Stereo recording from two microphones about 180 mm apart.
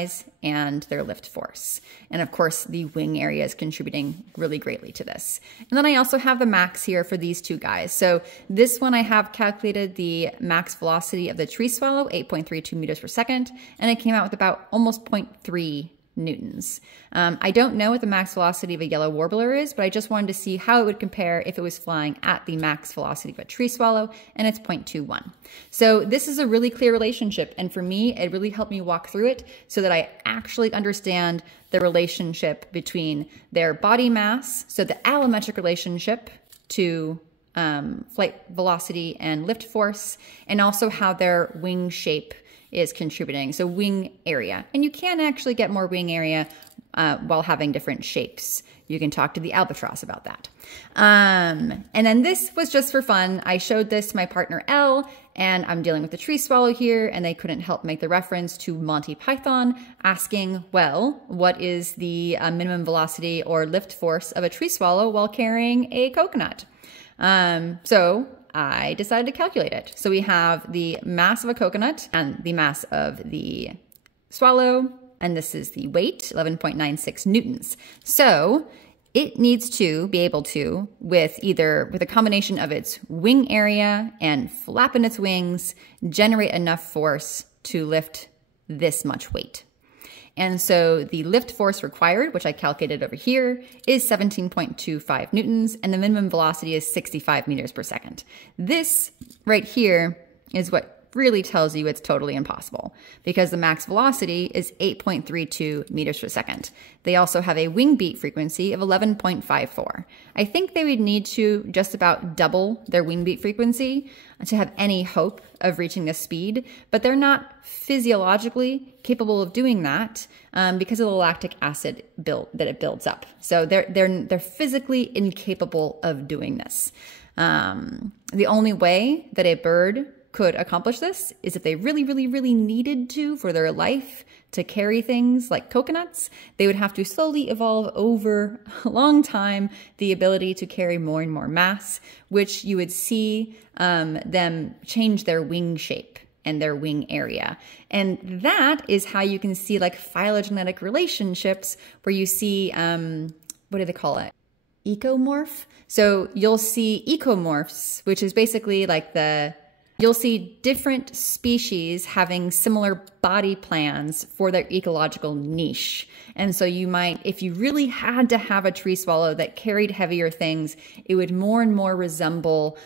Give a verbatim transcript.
and their lift force. And of course, the wing area is contributing really greatly to this. And then I also have the max here for these two guys. So this one I have calculated the max velocity of the tree swallow, eight point three two meters per second, and it came out with about almost zero point three newtons. Um, I don't know what the max velocity of a yellow warbler is, but I just wanted to see how it would compare if it was flying at the max velocity of a tree swallow, and it's zero point two one. So this is a really clear relationship, and for me, it really helped me walk through it so that I actually understand the relationship between their body mass, so the allometric relationship to um, flight velocity and lift force, and also how their wing shape is contributing, so wing area. And you can actually get more wing area uh, while having different shapes. You can talk to the albatross about that. Um, and then this was just for fun. I showed this to my partner Elle, and I'm dealing with the tree swallow here, and they couldn't help make the reference to Monty Python, asking, well, what is the uh, minimum velocity or lift force of a tree swallow while carrying a coconut? Um, so I decided to calculate it. So we have the mass of a coconut and the mass of the swallow, and this is the weight, eleven point nine six newtons. So it needs to be able to, with either with a combination of its wing area and flap in its wings, generate enough force to lift this much weight. And so the lift force required, which I calculated over here, is seventeen point two five newtons, and the minimum velocity is sixty-five meters per second. This right here is what really tells you it's totally impossible, because the max velocity is eight point three two meters per second. They also have a wing beat frequency of eleven point five four. I think they would need to just about double their wing beat frequency to have any hope of reaching this speed, but they're not physiologically capable of doing that um, because of the lactic acid build that it builds up. So they're they're they're physically incapable of doing this. Um, the only way that a bird could accomplish this is if they really, really, really needed to for their life to carry things like coconuts. They would have to slowly evolve over a long time the ability to carry more and more mass, which you would see um, them change their wing shape and their wing area. And that is how you can see like phylogenetic relationships where you see, um, what do they call it? Ecomorph. So you'll see ecomorphs, which is basically like the You'll see different species having similar body plans for their ecological niche. And so you might, if you really had to have a tree swallow that carried heavier things, it would more and more resemble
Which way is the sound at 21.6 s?
60° right (ahead or behind).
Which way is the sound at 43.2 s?
60° right (ahead or behind).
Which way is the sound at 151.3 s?
65° right (ahead or behind).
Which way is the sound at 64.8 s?
60° right (ahead or behind).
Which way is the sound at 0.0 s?
55° right (ahead or behind).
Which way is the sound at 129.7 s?
60° right (ahead or behind).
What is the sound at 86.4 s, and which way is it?
Speech, 60° right (ahead or behind).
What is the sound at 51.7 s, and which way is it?
A woman's voice, 60° right (ahead or behind).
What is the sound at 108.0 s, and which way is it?
Speech, 65° right (ahead or behind).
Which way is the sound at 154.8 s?
70° right (ahead or behind).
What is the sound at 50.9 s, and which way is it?
Speech, 70° right (ahead or behind).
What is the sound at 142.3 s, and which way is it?
Speech, 65° right (ahead or behind).